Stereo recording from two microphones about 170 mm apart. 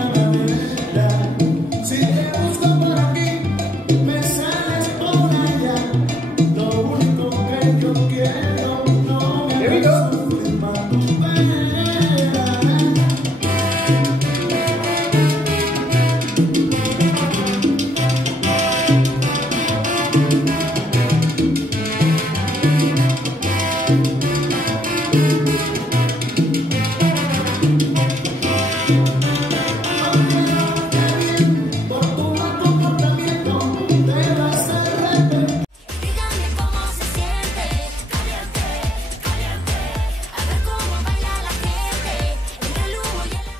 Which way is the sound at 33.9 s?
50° right (ahead or behind).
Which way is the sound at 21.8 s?
60° right (ahead or behind).